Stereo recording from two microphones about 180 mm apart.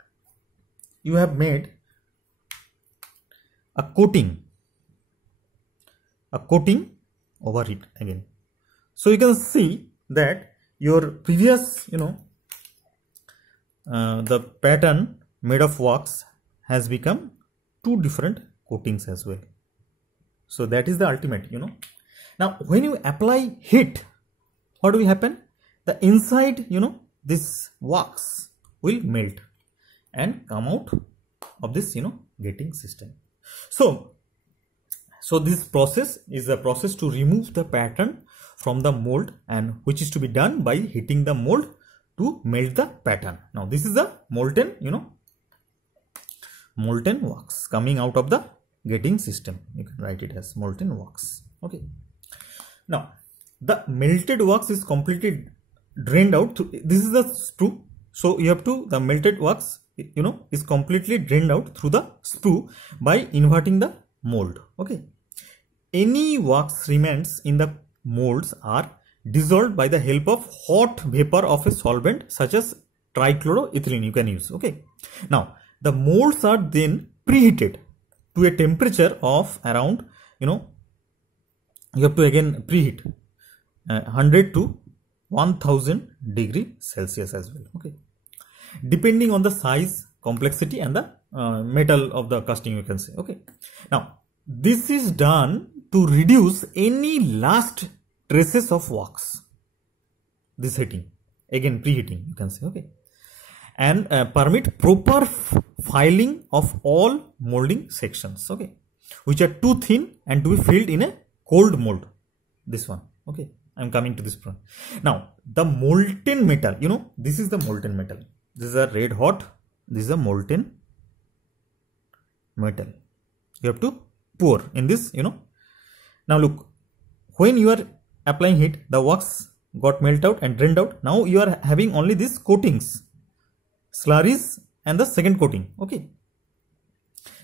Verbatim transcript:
you have made a coating, a coating over it again. So you can see that your previous, you know, uh, the pattern made of wax has become two different coatings as well. So that is the ultimate, you know. Now when you apply heat, what will happen? The inside, you know, this wax will melt and come out of this, you know, getting system. So, so this process is a process to remove the pattern from the mold, and which is to be done by heating the mold to melt the pattern. Now this is the molten, you know, molten wax coming out of the getting system. You can write it as molten wax. Okay. Now the melted wax is completely drained out. Through, this is the sprue. So you have to, the melted wax, you know, is completely drained out through the sprue by inverting the mold. Okay. Any wax remnants in the molds are dissolved by the help of hot vapor of a solvent such as trichloroethylene you can use. Okay. Now the molds are then preheated to a temperature of around, you know, you have to again preheat uh, one hundred to one thousand degree Celsius as well. Okay. Depending on the size, complexity and the uh, metal of the casting, you can say. Okay. Now this is done to reduce any last traces of wax. This heating, again preheating, you can say. Okay. And uh, permit proper filing of all molding sections. Okay. Which are too thin and to be filled in a cold mold. This one. Okay. I am coming to this point. Now the molten metal, you know, this is the molten metal. This is a red hot. This is a molten metal. You have to pour in this, you know. Now look, when you are applying heat, the wax got melted out and drained out. Now you are having only these coatings, slurries and the second coating. Okay.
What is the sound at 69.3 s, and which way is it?
Speech, 40° right (ahead or behind).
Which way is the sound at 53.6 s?
40° right (ahead or behind).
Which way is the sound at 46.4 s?
30° right (ahead or behind).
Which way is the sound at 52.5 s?
35° right (ahead or behind).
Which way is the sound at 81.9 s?
30° right (ahead or behind).